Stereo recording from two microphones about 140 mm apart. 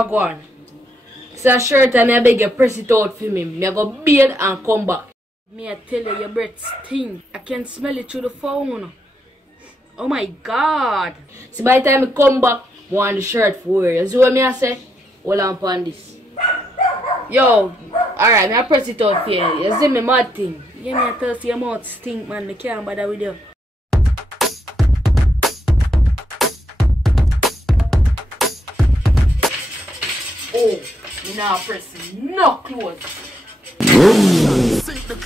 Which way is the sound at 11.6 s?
20° right (ahead or behind).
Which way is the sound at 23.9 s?
Centre (ahead or behind).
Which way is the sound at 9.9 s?
5° right (ahead or behind).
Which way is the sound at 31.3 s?
10° right (ahead or behind).